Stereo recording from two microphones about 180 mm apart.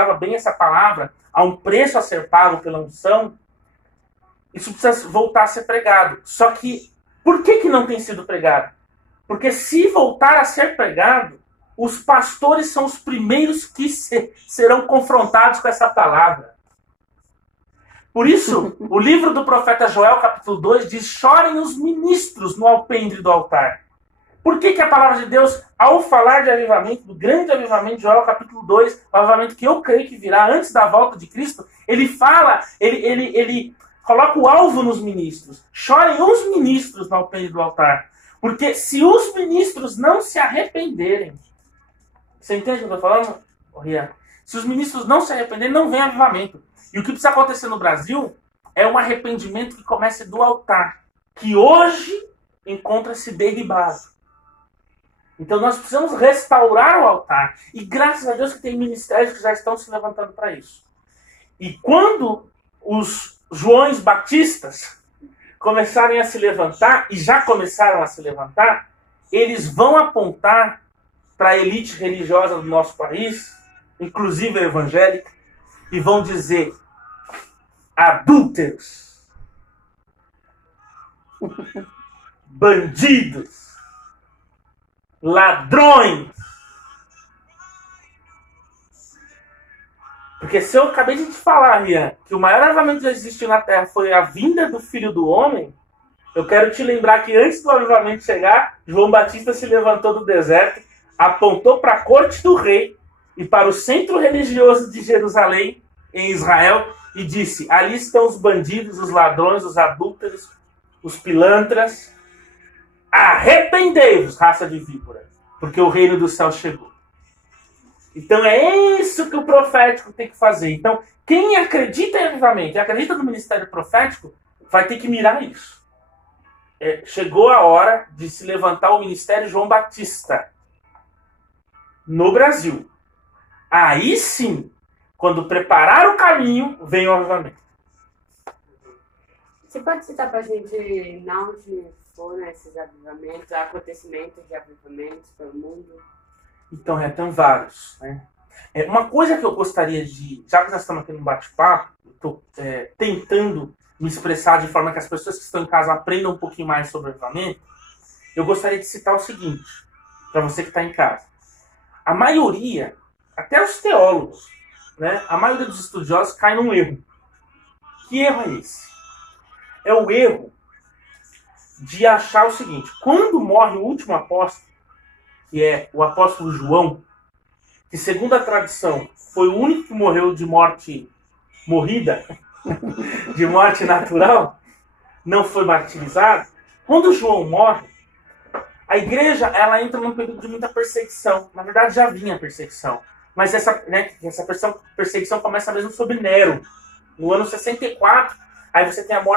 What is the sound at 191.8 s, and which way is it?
Speech, 15° left (ahead or behind).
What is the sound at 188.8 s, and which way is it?
Speech, 15° left (ahead or behind).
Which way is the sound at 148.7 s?
15° left (ahead or behind).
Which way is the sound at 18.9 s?
15° left (ahead or behind).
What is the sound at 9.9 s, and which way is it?
Speech, 15° left (ahead or behind).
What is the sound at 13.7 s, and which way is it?
Speech, 15° left (ahead or behind).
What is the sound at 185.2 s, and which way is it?
Speech, 10° left (ahead or behind).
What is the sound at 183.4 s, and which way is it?
Speech, 15° left (ahead or behind).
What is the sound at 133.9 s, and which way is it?
Speech, 15° left (ahead or behind).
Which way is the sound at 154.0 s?
15° left (ahead or behind).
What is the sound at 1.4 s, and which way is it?
Speech, 15° left (ahead or behind).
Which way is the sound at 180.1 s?
15° left (ahead or behind).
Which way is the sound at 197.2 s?
15° left (ahead or behind).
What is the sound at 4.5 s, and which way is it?
Speech, 15° left (ahead or behind).